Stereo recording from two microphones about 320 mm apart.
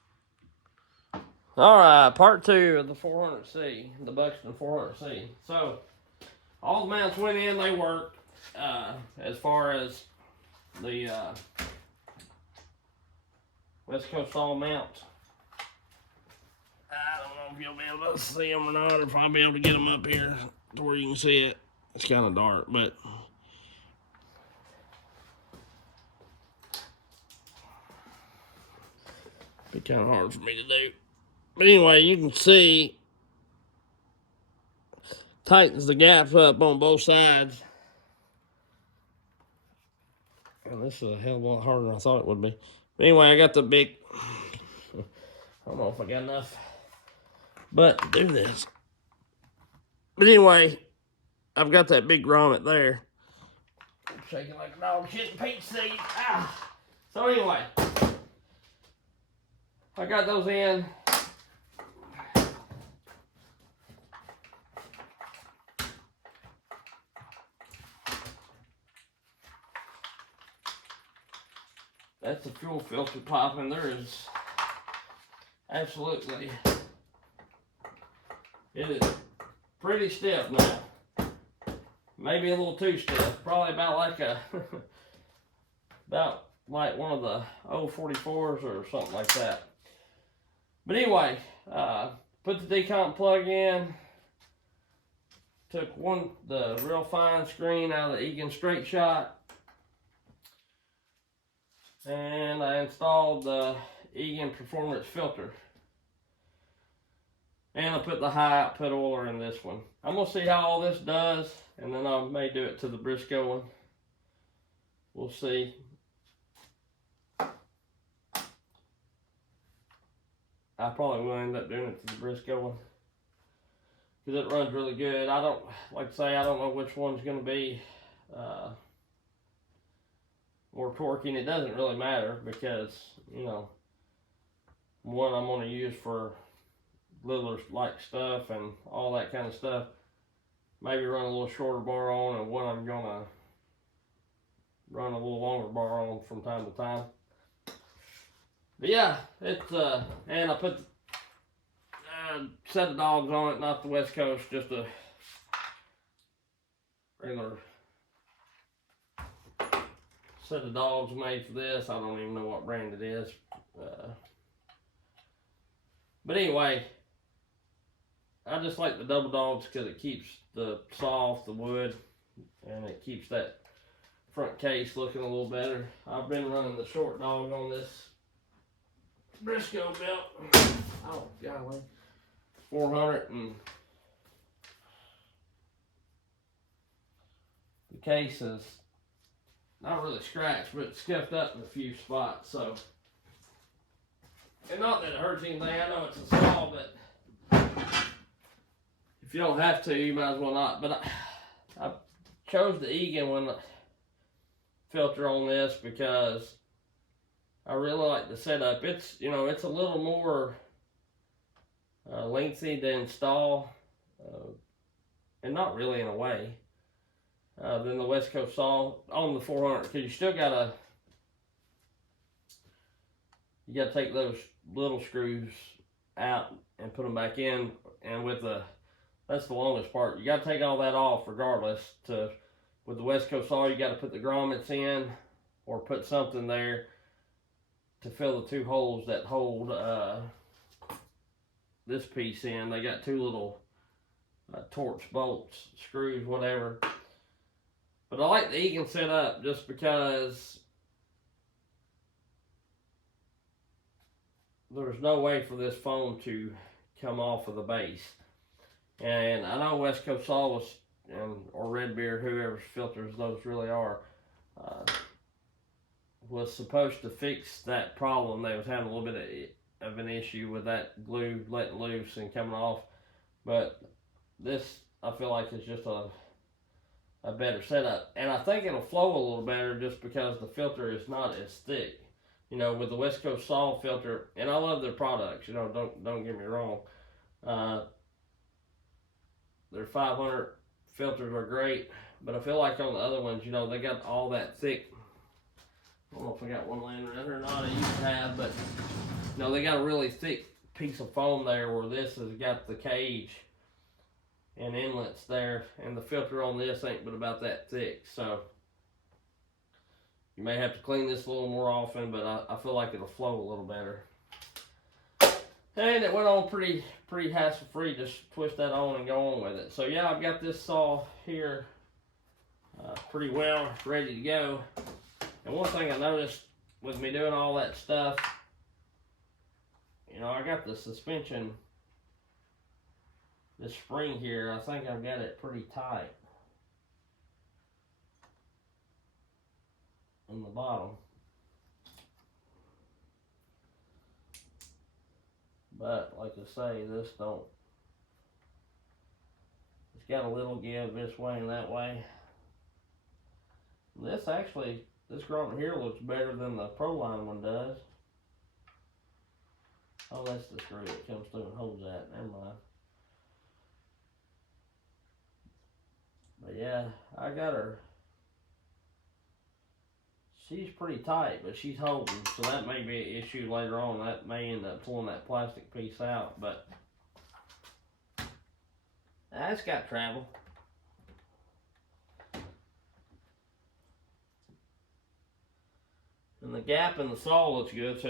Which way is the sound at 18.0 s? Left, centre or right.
Left.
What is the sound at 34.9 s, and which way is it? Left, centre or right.
Speech, centre.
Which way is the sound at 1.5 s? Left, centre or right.
Right.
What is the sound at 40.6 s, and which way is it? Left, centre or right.
Speech, left.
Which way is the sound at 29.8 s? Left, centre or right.
Left.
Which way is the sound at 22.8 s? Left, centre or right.
Centre.